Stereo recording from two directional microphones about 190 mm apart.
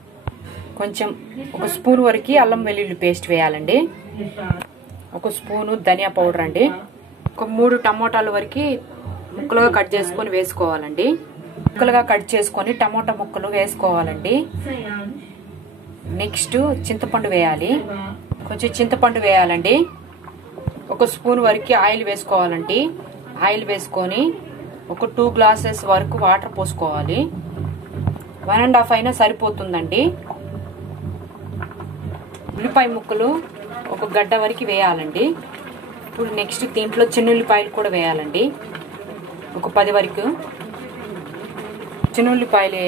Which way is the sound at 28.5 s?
10° right (ahead or behind).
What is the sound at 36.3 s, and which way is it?
A woman's voice, 10° right (ahead or behind).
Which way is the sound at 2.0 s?
15° right (ahead or behind).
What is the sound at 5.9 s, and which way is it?
A woman's voice, 15° right (ahead or behind).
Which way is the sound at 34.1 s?
15° right (ahead or behind).